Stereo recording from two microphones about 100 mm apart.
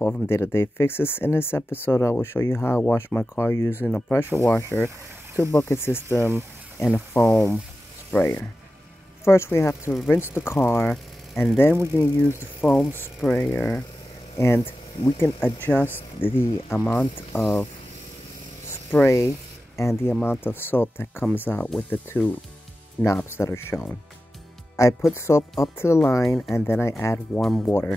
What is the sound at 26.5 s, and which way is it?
Speech, 25° left (ahead or behind).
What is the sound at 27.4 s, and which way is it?
Speech, centre (ahead or behind).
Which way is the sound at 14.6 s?
20° left (ahead or behind).